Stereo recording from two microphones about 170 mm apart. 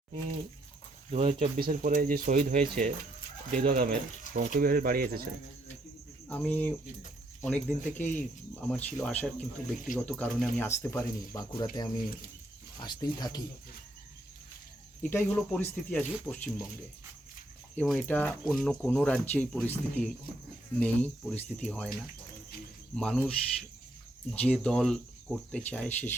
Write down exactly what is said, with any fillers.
দু হাজার চব্বিশের পরে যে শহীদ হয়েছে দেউদুয়া গ্রামের বঙ্কবিহারীর বাড়ি এসেছেন। আমি অনেক দিন থেকেই আমার ছিল আসার, কিন্তু ব্যক্তিগত কারণে আমি আসতে পারিনি। বাঁকুড়াতে আমি আসতেই থাকি। এটাই হলো পরিস্থিতি আজকে পশ্চিমবঙ্গে, এবং এটা অন্য কোনো রাজ্যেই পরিস্থিতি নেই, পরিস্থিতি হয় না। মানুষ যে দল করতে চায় সে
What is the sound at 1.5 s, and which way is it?
Speech, 60° right (ahead or behind).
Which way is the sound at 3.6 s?
65° right (ahead or behind).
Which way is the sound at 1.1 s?
40° right (ahead or behind).